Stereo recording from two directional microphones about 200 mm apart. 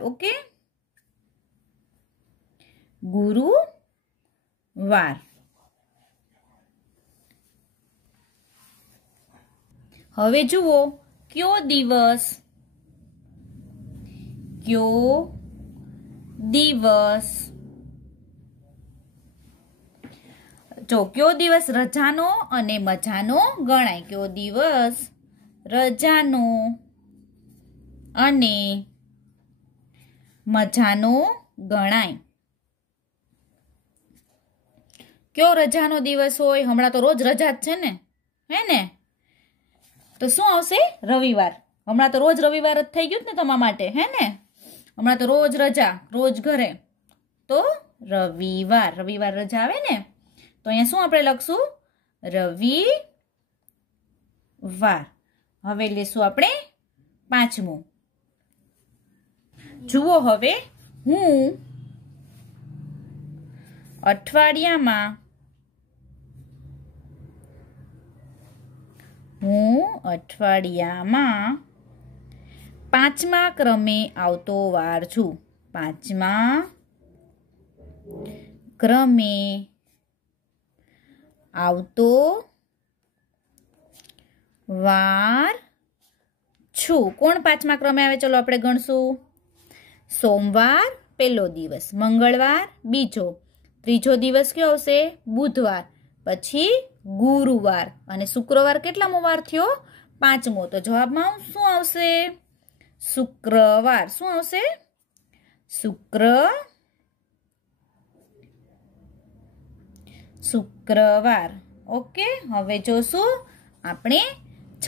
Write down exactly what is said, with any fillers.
Okay, गुरुवार. હવે જુઓ કયો દિવસ, કયો દિવસ. જો કયો દિવસ રજાનો અને મજાનો ગણાય. કયો દિવસ રજાનો અને મજાનો ગણાય. કયો રજાનો દિવસ હોય? હમણાં તો રોજ રજા જ છે ને, હે ને? તો શું આવશે? રવિવાર. હમણાં તો રોજ રવિવાર જ થઈ ગયું ને તમારા માટે, હે ને? હમણાં તો રોજ રજા, રોજ ઘરે, તો રવિવાર. રવિવાર રજા આવે ને, તો અહીંયા શું આપણે લખશું? રવિવાર. હવે લેશું આપણે પાંચમું. જુઓ હવે, હું અઠવાડિયામાં હું અઠવાડિયામાં પાંચમા ક્રમે આવતો વાર છું. પાંચમા ક્રમે આવતો વાર છું. કોણ પાંચમા ક્રમે આવે? ચલો આપણે ગણશું. સોમવાર પહેલો દિવસ, મંગળવાર બીજો, ત્રીજો દિવસ કયો આવશે? બુધવાર, પછી ગુરુવાર, અને શુક્રવાર કેટલામો વાર થયો? પાંચમો. તો જવાબમાં શું આવશે? શુક્રવાર. શું આવશે? શુક્ર શુક્રવાર. ઓકે, હવે જોશું આપણે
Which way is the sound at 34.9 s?
40° left (ahead or behind).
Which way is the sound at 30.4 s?
50° left (ahead or behind).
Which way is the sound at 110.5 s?
50° left (ahead or behind).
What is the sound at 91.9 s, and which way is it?
A woman's voice, 30° left (ahead or behind).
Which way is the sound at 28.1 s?
45° left (ahead or behind).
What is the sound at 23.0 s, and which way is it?
A woman's voice, 40° left (ahead or behind).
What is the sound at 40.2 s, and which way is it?
A woman's voice, 35° left (ahead or behind).